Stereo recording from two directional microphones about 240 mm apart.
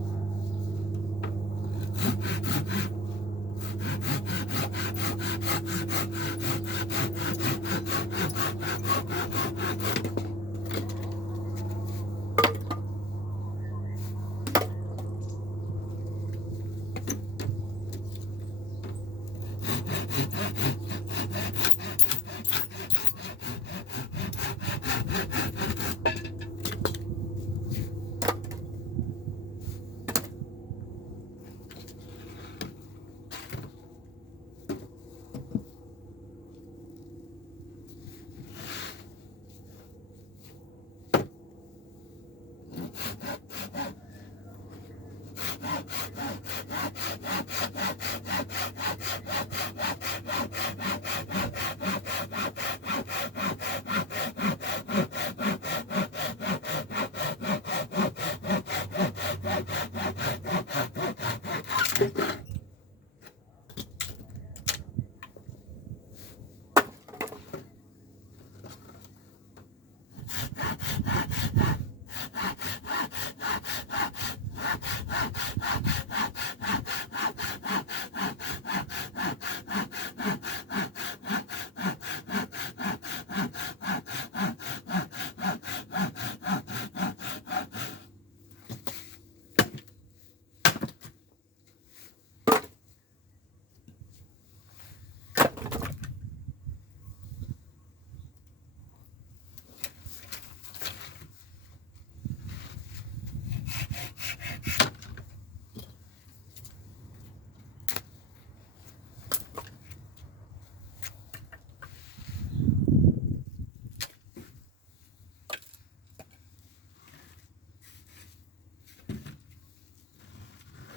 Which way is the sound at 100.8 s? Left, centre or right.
Left.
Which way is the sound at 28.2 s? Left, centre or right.
Centre.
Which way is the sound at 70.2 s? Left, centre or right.
Left.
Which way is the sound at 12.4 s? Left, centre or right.
Centre.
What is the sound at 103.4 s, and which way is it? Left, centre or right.
Wood, left.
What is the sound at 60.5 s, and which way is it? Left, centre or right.
Sawing, left.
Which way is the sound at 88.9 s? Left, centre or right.
Left.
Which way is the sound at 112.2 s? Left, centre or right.
Left.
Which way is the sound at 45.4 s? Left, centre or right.
Left.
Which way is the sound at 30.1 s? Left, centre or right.
Centre.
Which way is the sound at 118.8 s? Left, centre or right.
Left.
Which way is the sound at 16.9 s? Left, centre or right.
Left.